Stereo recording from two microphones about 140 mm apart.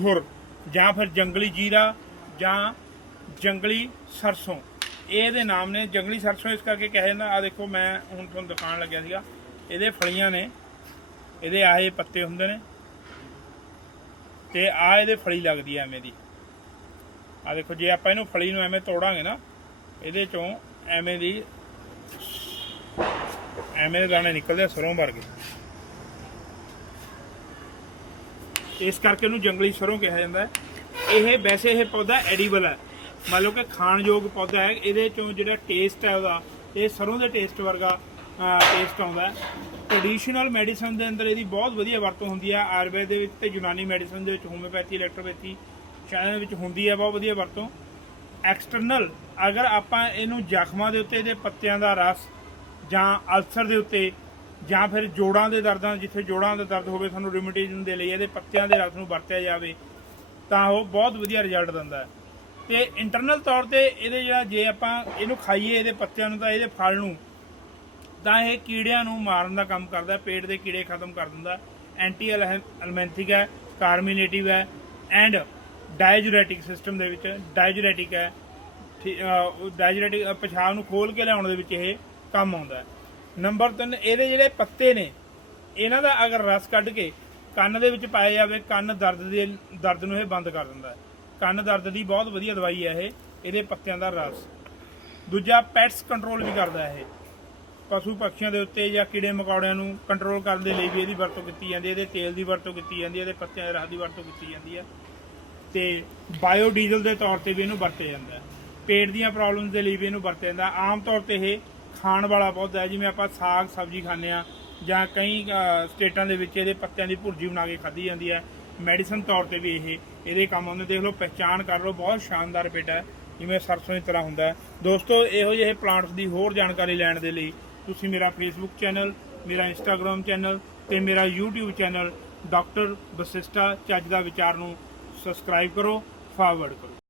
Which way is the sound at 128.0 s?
65° left (ahead or behind).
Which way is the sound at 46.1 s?
45° left (ahead or behind).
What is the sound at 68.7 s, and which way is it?
A man's voice, 55° left (ahead or behind).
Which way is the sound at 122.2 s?
65° left (ahead or behind).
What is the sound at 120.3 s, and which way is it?
Speech, 55° left (ahead or behind).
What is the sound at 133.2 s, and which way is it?
Speech, 70° left (ahead or behind).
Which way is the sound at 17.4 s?
55° left (ahead or behind).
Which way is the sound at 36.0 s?
45° left (ahead or behind).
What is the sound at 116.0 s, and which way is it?
Speech, 55° left (ahead or behind).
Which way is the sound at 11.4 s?
55° left (ahead or behind).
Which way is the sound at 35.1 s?
60° left (ahead or behind).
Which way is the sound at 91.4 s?
45° left (ahead or behind).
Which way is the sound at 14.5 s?
65° left (ahead or behind).